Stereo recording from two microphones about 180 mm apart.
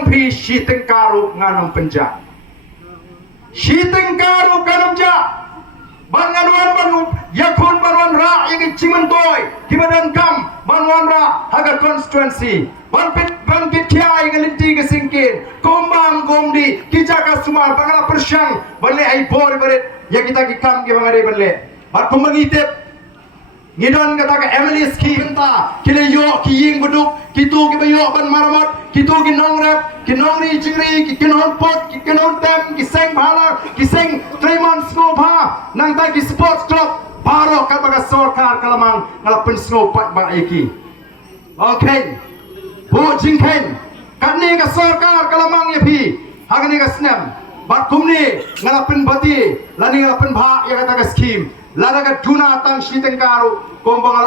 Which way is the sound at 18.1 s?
55° left (ahead or behind).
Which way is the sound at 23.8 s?
55° left (ahead or behind).